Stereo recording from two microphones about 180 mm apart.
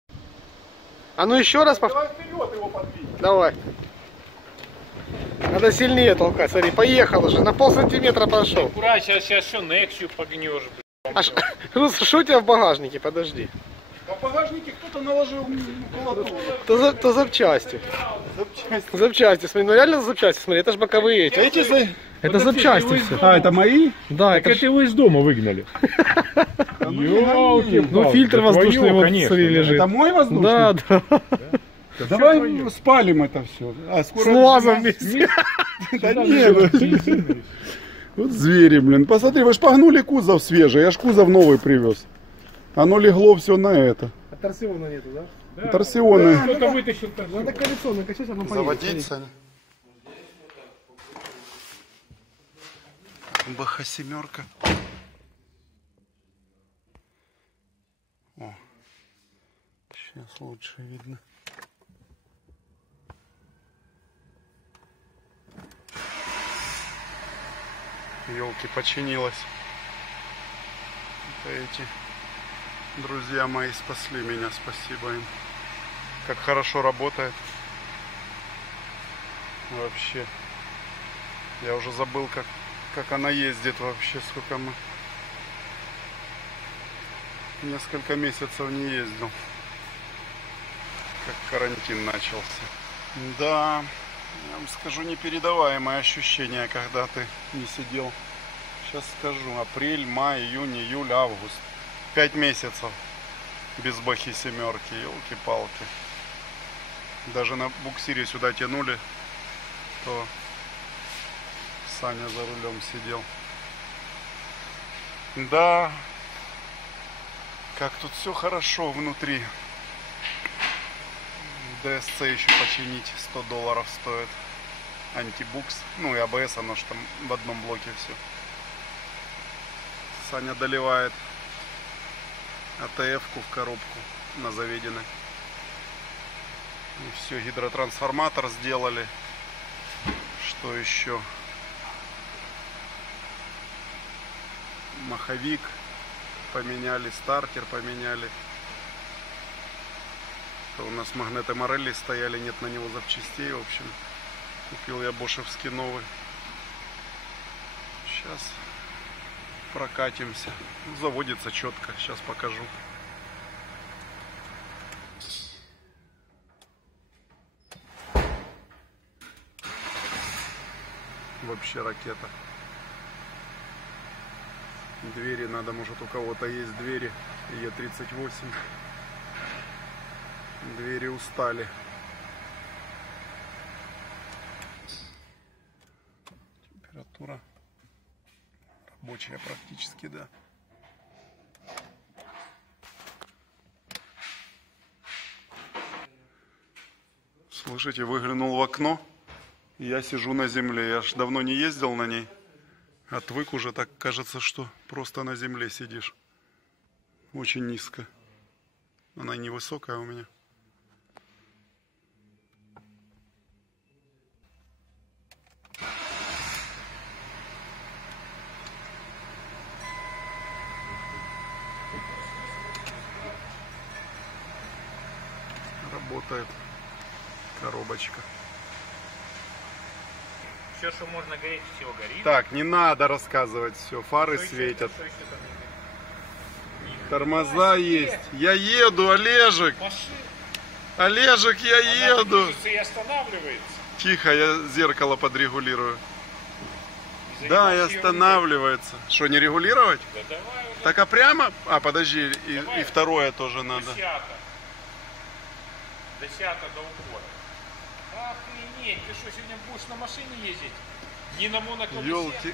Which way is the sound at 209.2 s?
Centre (ahead or behind).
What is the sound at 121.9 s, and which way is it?
Speech, 20° right (ahead or behind).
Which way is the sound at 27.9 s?
10° right (ahead or behind).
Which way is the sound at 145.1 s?
25° right (ahead or behind).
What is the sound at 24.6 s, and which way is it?
Speech, 45° left (ahead or behind).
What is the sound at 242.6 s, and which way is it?
Speech, 50° right (ahead or behind).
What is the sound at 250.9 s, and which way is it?
Speech, 15° left (ahead or behind).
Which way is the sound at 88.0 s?
20° right (ahead or behind).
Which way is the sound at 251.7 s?
15° right (ahead or behind).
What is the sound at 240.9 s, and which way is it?
Speech, centre (ahead or behind).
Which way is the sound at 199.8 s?
35° right (ahead or behind).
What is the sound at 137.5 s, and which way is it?
Speech, 5° right (ahead or behind).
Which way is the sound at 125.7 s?
15° right (ahead or behind).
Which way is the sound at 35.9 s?
50° right (ahead or behind).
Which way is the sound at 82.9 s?
15° right (ahead or behind).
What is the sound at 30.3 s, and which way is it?
Speech, 10° right (ahead or behind).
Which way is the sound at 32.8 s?
55° right (ahead or behind).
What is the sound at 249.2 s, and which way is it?
Speech, 15° right (ahead or behind).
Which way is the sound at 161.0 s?
10° right (ahead or behind).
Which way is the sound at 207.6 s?
5° left (ahead or behind).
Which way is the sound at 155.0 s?
Centre (ahead or behind).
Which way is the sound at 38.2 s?
25° right (ahead or behind).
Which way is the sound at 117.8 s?
5° right (ahead or behind).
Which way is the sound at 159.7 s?
5° left (ahead or behind).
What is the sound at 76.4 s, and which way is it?
Speech, 5° right (ahead or behind).